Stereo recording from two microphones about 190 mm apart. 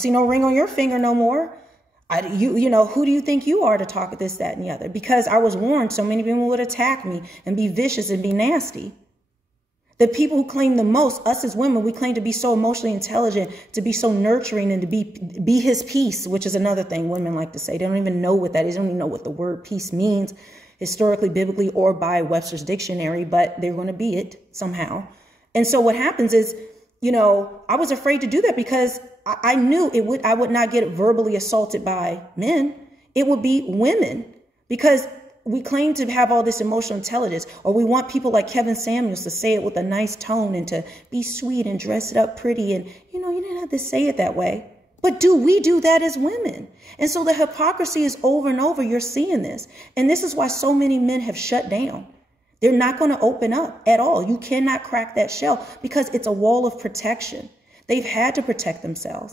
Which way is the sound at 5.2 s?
15° right (ahead or behind).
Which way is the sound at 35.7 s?
Centre (ahead or behind).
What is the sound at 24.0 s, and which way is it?
A woman's voice, centre (ahead or behind).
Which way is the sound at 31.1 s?
Centre (ahead or behind).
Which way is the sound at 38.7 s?
15° right (ahead or behind).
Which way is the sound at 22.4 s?
15° right (ahead or behind).